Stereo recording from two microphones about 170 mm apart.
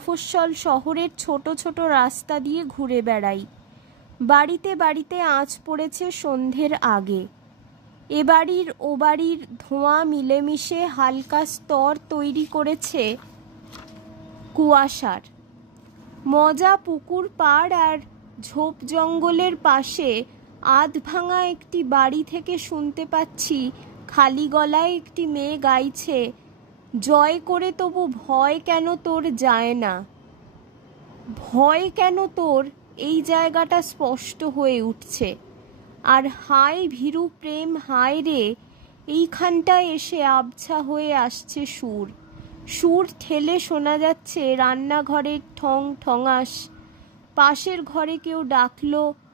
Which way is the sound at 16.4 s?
60° right (ahead or behind).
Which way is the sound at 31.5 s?
60° right (ahead or behind).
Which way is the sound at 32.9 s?
60° right (ahead or behind).